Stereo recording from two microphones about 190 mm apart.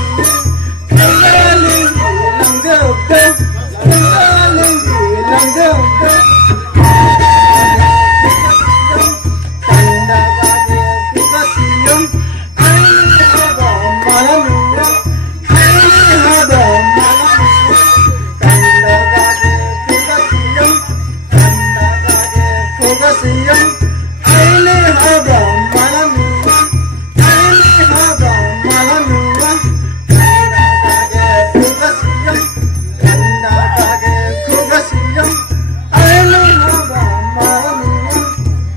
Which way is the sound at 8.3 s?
40° right (ahead or behind).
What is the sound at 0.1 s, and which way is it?
Music, 45° right (ahead or behind).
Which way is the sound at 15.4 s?
60° right (ahead or behind).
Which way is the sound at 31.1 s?
65° right (ahead or behind).